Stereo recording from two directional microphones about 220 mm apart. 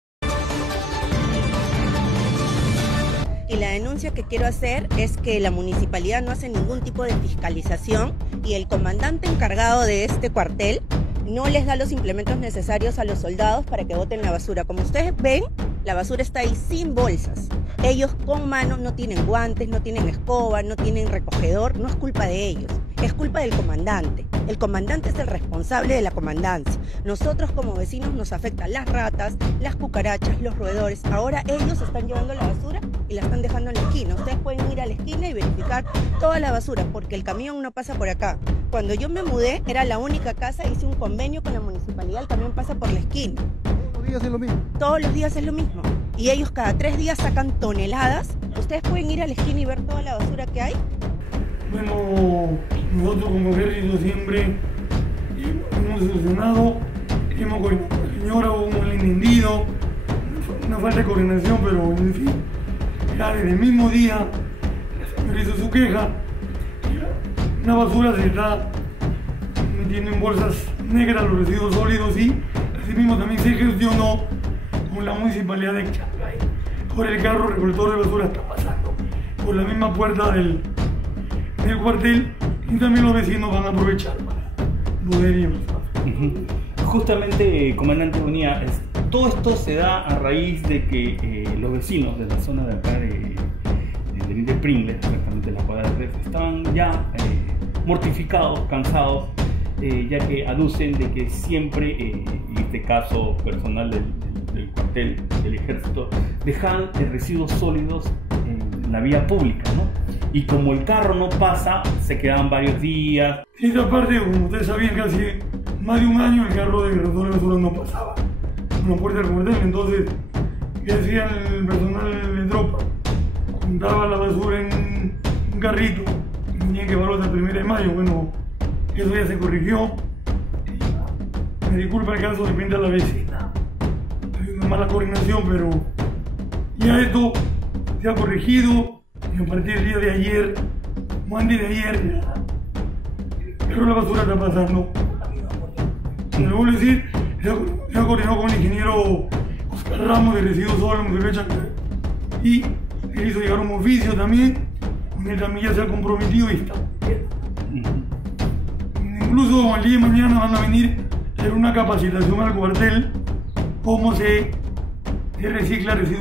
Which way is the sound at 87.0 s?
45° right (ahead or behind).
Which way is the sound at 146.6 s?
Centre (ahead or behind).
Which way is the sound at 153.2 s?
5° right (ahead or behind).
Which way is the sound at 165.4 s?
Centre (ahead or behind).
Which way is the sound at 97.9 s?
50° right (ahead or behind).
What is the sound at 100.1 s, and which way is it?
Speech, 50° right (ahead or behind).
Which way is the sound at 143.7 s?
5° right (ahead or behind).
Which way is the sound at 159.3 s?
5° right (ahead or behind).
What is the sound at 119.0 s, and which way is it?
Speech, 5° right (ahead or behind).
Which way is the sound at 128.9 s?
Centre (ahead or behind).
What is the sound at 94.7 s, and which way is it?
Speech, 50° right (ahead or behind).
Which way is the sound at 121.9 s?
5° right (ahead or behind).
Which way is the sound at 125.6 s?
5° right (ahead or behind).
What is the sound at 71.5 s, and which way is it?
Music, centre (ahead or behind).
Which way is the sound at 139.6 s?
5° right (ahead or behind).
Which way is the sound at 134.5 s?
Centre (ahead or behind).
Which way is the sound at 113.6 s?
5° right (ahead or behind).